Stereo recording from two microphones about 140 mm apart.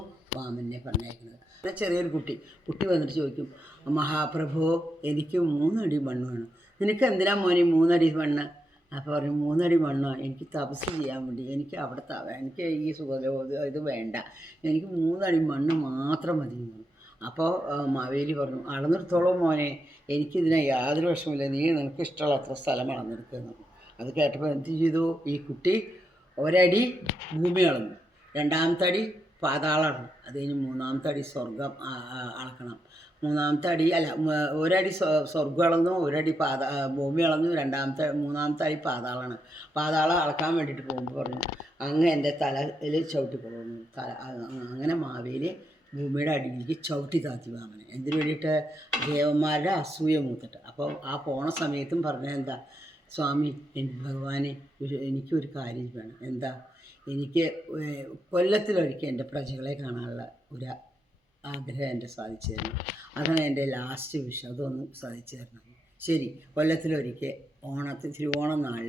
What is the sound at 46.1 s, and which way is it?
Speech, 20° right (ahead or behind).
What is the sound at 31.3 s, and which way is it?
A man's voice, 25° right (ahead or behind).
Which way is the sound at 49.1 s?
25° right (ahead or behind).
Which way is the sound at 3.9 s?
15° right (ahead or behind).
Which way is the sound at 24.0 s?
10° right (ahead or behind).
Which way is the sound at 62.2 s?
20° right (ahead or behind).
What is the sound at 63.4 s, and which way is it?
Speech, 15° right (ahead or behind).